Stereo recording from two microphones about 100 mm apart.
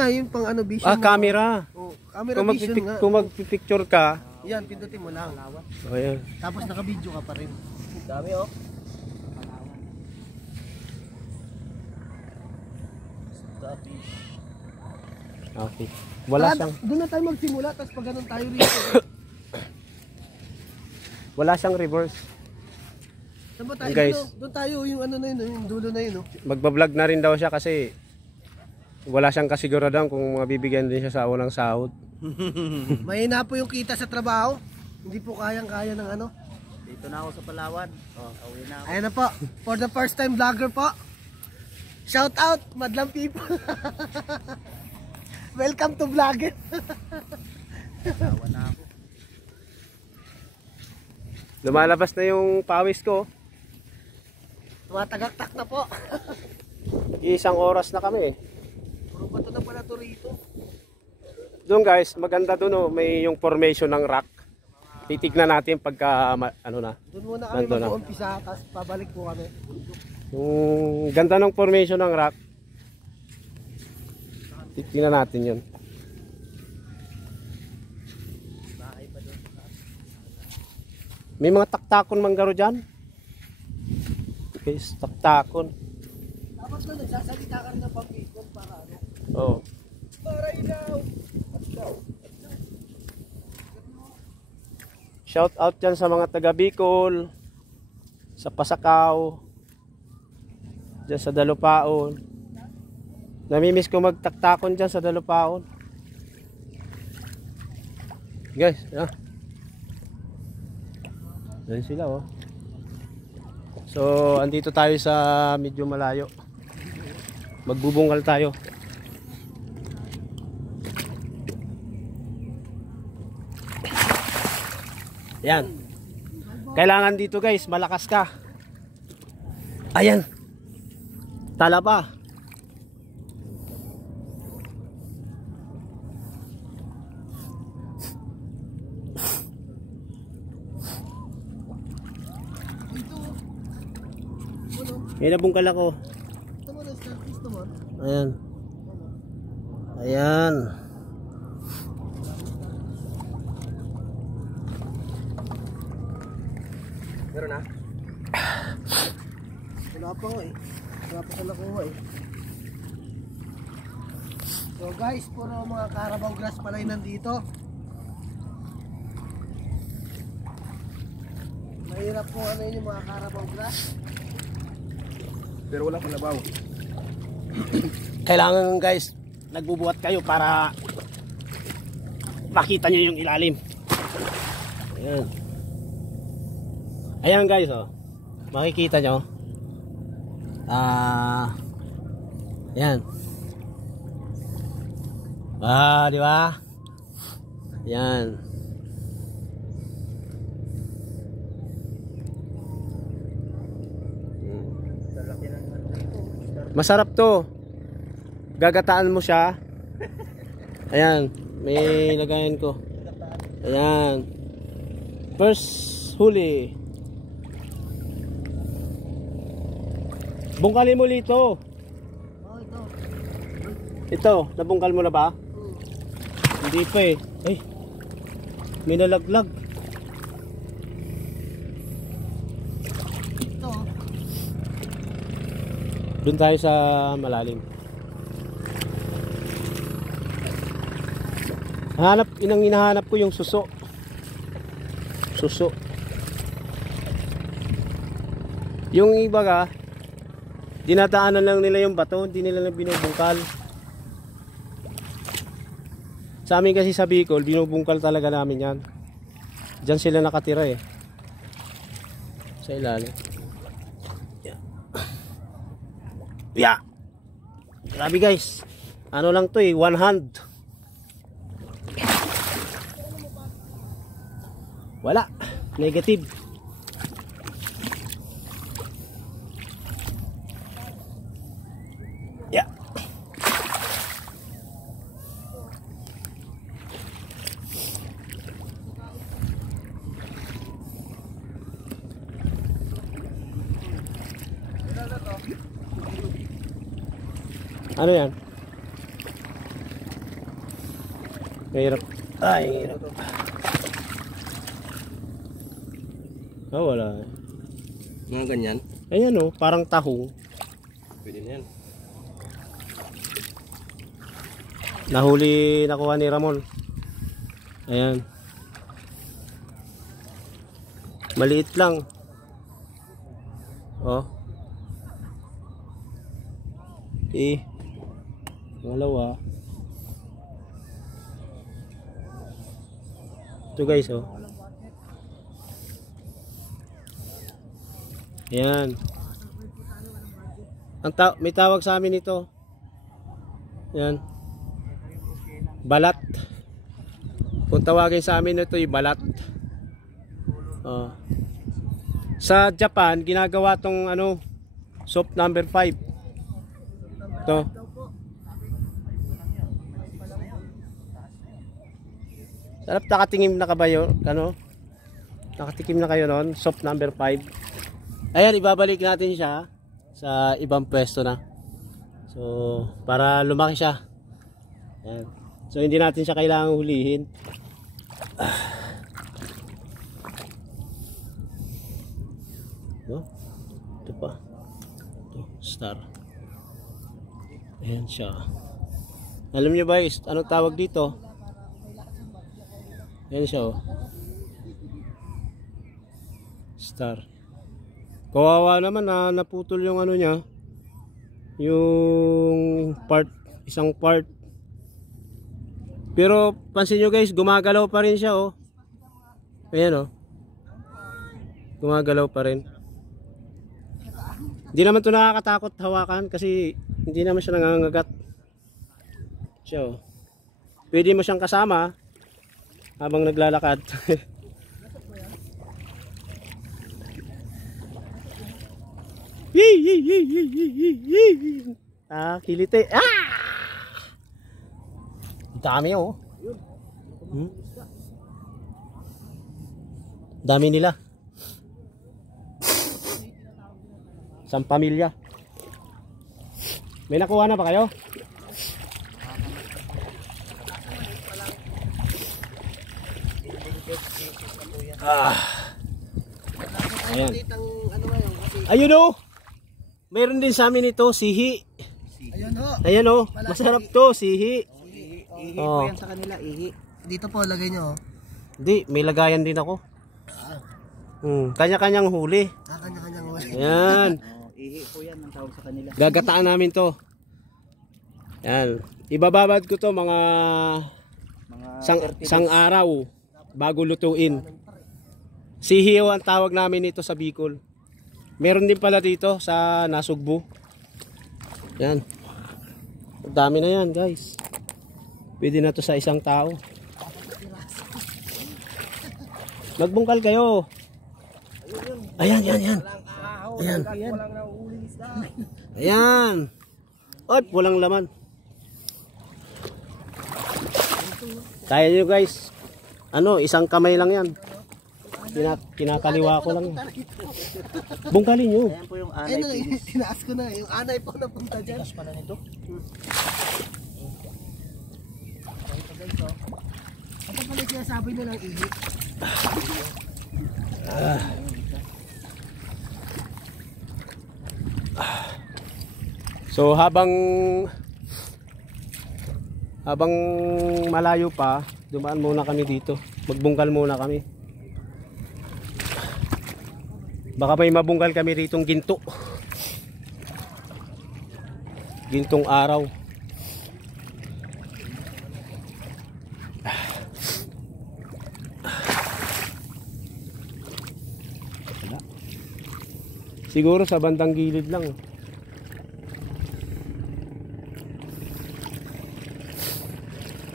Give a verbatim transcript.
Yung pang ano vision. Ah, camera. Oh, camera kung vision nga. Kung magpipicture ka, yan, pindutin mo lang. Oh, yan. Tapos naka-video ka pa rin. Dami oh. Okay. Wala siyang doon na tayo magsimula tapos pag ganun tayo rito. Wala siyang reverse. Saan ba tayo? Guys, doon tayo yung ano na yun, yung dulo na yun, no? Magba-vlog na rin daw siya kasi wala siyang kasiguradang kung mabibigyan din siya sa unang sahod. Mahina po yung kita sa trabaho. Hindi po kayang-kaya ng ano. Dito na ako sa Palawan. Oh, uwi na ako. Ayan na po. For the first time vlogger po. Shout out, madlang people. Welcome to vlogger. Tawa na ako. Lumalabas na yung pawis ko. Tumatagaktak na po. Isang oras na kami. Puro bato na pala to rito. Doon guys, maganda doon oh, may yung formation ng rock. Titignan natin pagka ano na. Doon muna kami mag-uumpisa, tapos pabalik po kami. Yung ganda ng formation ng rock. Tingnan natin yun. May mga taktakon manggaro dyan. Okay, taktakon. Tapos na nagsasalita ka rin ng pag-ikot para ano? Oo. Para ilaw. Shout out dyan sa mga taga Bicol, sa Pasakaw, dyan sa Dalupaon. Namimiss ko magtaktakon dyan sa Dalupaon. Guys, ah. Dyan sila oh. So, andito tayo sa medyo malayo. Magbubungkal tayo. Yan. Kailangan dito guys, malakas ka. Ayan. Tala pa. May nabungkal ako. Ayan. Ayan. Meron na? Wala pa ko eh. Wala pa sa nakuha eh. So guys, puro mga Carabao grass pala yung nandito. Mahirap po ano yun yung mga Carabao grass. Pero wala pang labaw. Kailangan guys, nagbubuhat kayo para makita nyo yung ilalim. Ayan. Ayan guys oh. Makikita nyo. Ah, uh, ayan. Ah, di ba? Ayan. Masarap to. Gagataan mo siya. Ayan, may lagayan ko. Ayan. First huli. Bungkalin mo dito. Oh, ito. Ito, nabungkal mo na ba? Hmm. Hindi pa eh. Ay. May nalaglag. Doon tayo sa malalim. Hanap, inang hinahanap ko yung suso. Suso. Yung iba ka, dinadaanan lang nila yung bato, hindi nila lang binubungkal. Sa amin kasi sa Bicol, binubungkal talaga namin yan. Diyan sila nakatira eh. Sa ilalim. Yeah. Grabe guys. Ano lang to eh, one hand. Wala. Negative. Yeah. Ano yan? Mahirap. Ay, hirap. Oh, wala. Mga ganyan? Ayan o, oh, parang tahong. Pwede na yan. Nahuli, nakuha ni Ramon. Ayan. Maliit lang. Oh. Eh. Malawa. Ito guys, oh. Ayan. Ang ta may tawag sa amin ito. Ayan. Balat. Kung tawagin sa amin ito, yung balat. Oh. Sa Japan, ginagawa tong ano, soap number five. Ito. Sarap, nakatingin na kabayo, ano? Nakatikim na kayo noon, soap number five. Ayan, ibabalik natin siya sa ibang pwesto na. So, para lumaki siya. Ayan. So, hindi natin siya kailangang hulihin. Ah. No? Ito pa. Ito, star. Ayan siya. Alam nyo ba, ano tawag dito? Ayan siya, oh. Star. Kawawa naman na naputol yung ano niya, yung part, isang part. Pero pansin nyo guys, gumagalaw pa rin siya, oh. Ayan, oh. Gumagalaw pa rin. Hindi naman ito nakakatakot hawakan kasi hindi naman siya nangangagat. Siya, oh. Pwede mo siyang kasama habang naglalakad. Ah, kilite. Ah! Dami, oh. Hmm? Dami nila. Isang pamilya. May nakuha na ba kayo? Ah. Ayan. Ayun, oh. Meron din sa amin ito, sihi. Ayun, oh. Ayan, oh. Masarap to, sihi. Ihi, ihi oh. Po yan sa kanila, ihi. Dito po, lagay nyo, oh. Hindi, may lagayan din ako. Hmm, kanya-kanyang huli. Ah, kanya-kanyang huli. Ayan. Oh, ihi po yan, ang tawag sa kanila. Gagataan namin to. Ayan. Ibababad ko to mga, mga sang, sang araw bago lutuin. Sihiw ang tawag namin ito sa Bicol. Meron din pala dito sa Nasugbu. Yan. Dami na yan guys. Pwede na to sa isang tao. Magbungkal kayo. Ayan, yan, yan. Ayan. Ayan. Ay, walang laman. Kaya nyo guys. Ano, isang kamay lang yan. Kina, kinakaliwa ko lang. Bungkalin nyo. Ayan po yung anay. Ayan, tinaas ko na. Yung anay po napunta dyan. Tinaas pala nito. Ito pala sinasabi na ng ihi. Ah. So habang habang malayo pa, dumaan muna kami dito. Magbungkal muna kami. Baka may mabungkal kami ritong ginto. Gintong araw. Siguro sa bandang gilid lang.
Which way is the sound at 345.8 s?
90° left.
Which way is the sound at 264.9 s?
70° left (ahead or behind).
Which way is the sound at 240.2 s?
10° left (ahead or behind).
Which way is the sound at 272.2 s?
20° right (ahead or behind).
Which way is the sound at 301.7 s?
55° left (ahead or behind).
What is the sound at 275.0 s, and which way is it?
Speech, 75° left (ahead or behind).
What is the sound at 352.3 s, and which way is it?
Speech, 65° left (ahead or behind).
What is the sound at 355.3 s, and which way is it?
Speech, 45° left (ahead or behind).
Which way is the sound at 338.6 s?
90° left.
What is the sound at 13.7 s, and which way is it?
Vehicle, 15° right (ahead or behind).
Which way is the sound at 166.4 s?
Centre (ahead or behind).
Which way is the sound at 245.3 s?
50° left (ahead or behind).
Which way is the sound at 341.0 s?
90° left.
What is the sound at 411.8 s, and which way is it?
Speech, 70° left (ahead or behind).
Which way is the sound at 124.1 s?
10° left (ahead or behind).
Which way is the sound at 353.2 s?
70° left (ahead or behind).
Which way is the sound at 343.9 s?
90° left.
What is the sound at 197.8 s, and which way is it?
Speech, 40° left (ahead or behind).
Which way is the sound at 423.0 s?
90° left.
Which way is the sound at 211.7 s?
75° left (ahead or behind).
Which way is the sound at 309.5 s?
90° left.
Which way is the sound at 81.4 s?
45° left (ahead or behind).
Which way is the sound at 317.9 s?
90° left.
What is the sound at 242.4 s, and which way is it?
Speech, 65° left (ahead or behind).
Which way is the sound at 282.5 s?
80° left.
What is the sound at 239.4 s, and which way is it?
Vehicle, 25° left (ahead or behind).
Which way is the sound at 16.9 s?
20° left (ahead or behind).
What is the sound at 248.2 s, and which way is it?
Vehicle, 30° right (ahead or behind).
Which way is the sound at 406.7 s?
75° left (ahead or behind).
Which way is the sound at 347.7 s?
70° left (ahead or behind).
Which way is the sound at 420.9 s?
75° left (ahead or behind).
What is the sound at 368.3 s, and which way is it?
A man's voice, 90° left.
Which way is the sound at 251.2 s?
45° left (ahead or behind).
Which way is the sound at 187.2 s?
90° left.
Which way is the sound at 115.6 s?
25° left (ahead or behind).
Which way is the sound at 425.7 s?
90° right.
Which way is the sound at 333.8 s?
30° left (ahead or behind).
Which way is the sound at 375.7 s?
70° left (ahead or behind).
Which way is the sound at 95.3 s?
30° left (ahead or behind).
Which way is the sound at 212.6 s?
90° left.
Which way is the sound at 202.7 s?
Centre (ahead or behind).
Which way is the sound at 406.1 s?
90° left.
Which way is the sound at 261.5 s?
80° right.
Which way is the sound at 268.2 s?
30° left (ahead or behind).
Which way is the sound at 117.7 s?
45° left (ahead or behind).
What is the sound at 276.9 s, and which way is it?
Rowboat, 50° right (ahead or behind).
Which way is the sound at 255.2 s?
90° right.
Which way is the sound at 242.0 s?
50° left (ahead or behind).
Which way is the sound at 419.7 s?
90° left.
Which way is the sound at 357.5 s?
90° left.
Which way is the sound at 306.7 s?
90° left.